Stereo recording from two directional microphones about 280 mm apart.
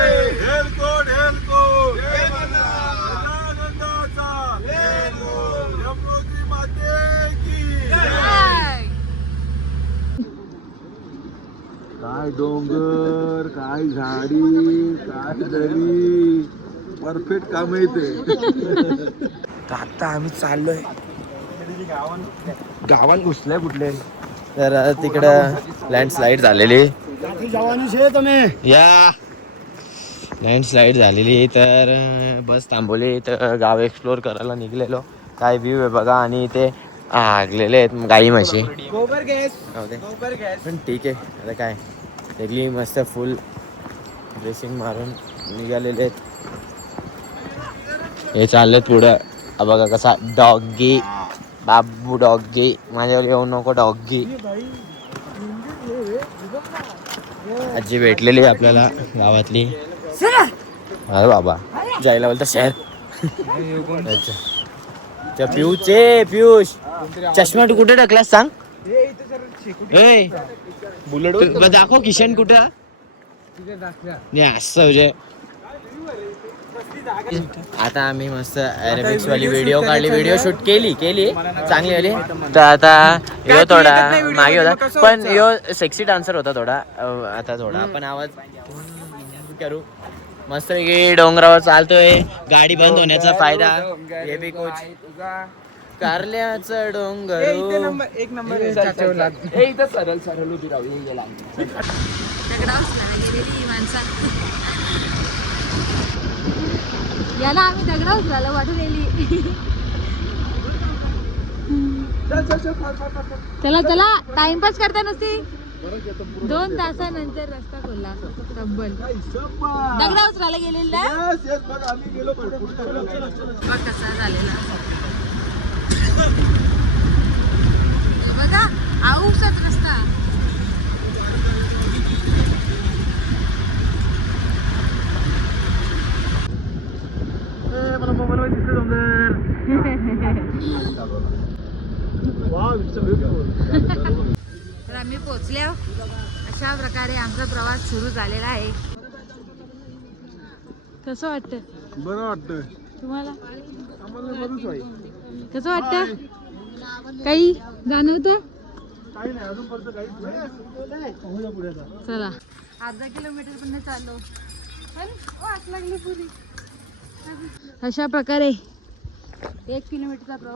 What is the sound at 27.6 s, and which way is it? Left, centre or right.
Speech, centre.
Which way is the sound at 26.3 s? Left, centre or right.
Right.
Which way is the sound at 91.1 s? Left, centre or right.
Centre.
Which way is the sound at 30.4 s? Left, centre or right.
Left.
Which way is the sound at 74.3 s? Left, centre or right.
Left.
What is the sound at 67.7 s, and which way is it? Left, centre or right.
Speech, right.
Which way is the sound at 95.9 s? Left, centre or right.
Centre.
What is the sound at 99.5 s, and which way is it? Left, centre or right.
Speech, left.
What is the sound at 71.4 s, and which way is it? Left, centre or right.
Speech, left.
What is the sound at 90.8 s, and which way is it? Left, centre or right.
Speech, right.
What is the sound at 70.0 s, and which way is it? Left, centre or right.
Speech, left.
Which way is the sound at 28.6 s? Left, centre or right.
Left.